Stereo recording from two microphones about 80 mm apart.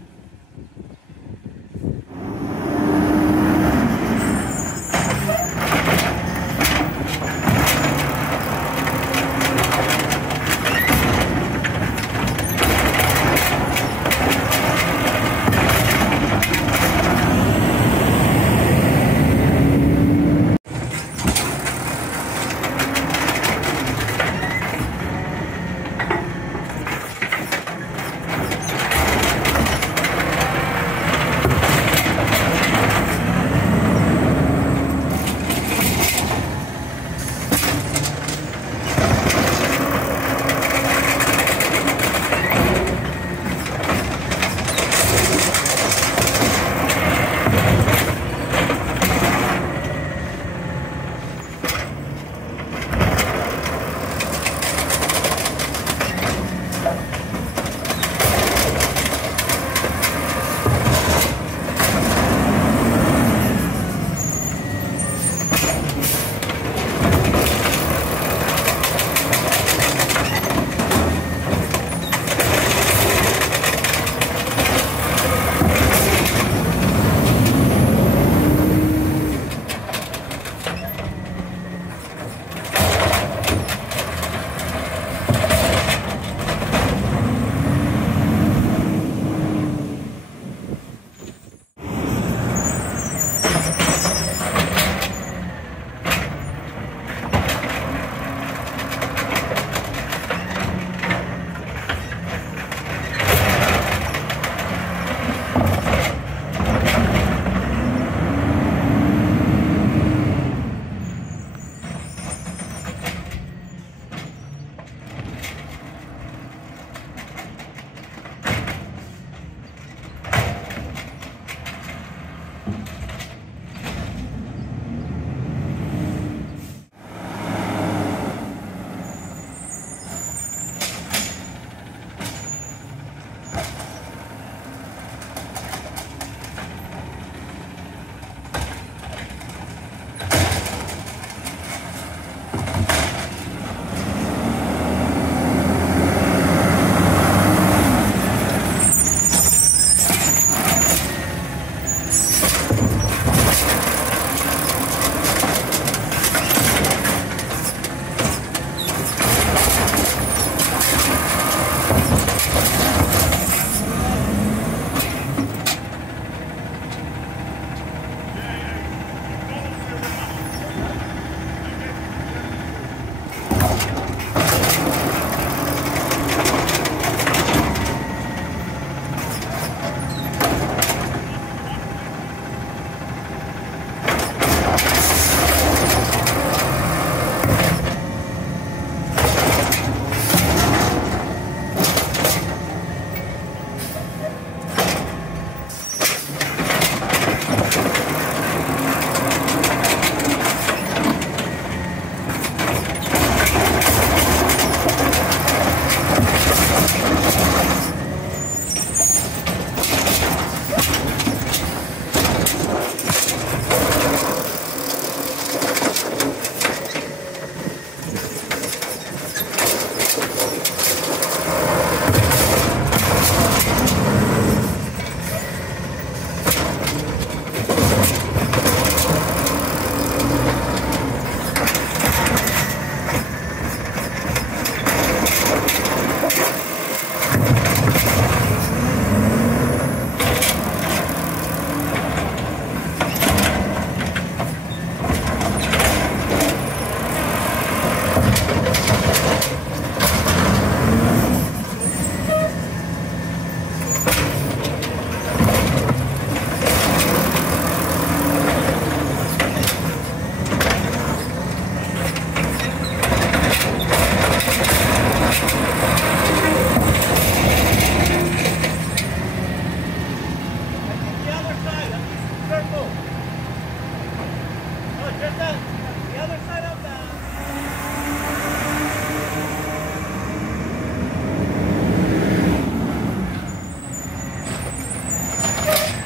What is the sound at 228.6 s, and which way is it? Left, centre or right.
Vehicle, right.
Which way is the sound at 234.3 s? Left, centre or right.
Centre.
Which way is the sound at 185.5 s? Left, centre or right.
Right.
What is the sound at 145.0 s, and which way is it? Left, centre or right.
Vehicle, right.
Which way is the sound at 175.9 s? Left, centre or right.
Centre.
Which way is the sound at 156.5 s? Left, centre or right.
Centre.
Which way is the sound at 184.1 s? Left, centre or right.
Centre.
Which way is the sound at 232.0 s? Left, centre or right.
Centre.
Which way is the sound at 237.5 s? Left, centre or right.
Right.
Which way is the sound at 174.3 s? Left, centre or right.
Right.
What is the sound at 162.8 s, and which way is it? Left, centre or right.
Vehicle, right.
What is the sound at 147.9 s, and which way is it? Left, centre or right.
Vehicle, centre.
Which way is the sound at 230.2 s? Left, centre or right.
Centre.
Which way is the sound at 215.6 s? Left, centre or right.
Centre.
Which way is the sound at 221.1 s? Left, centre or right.
Right.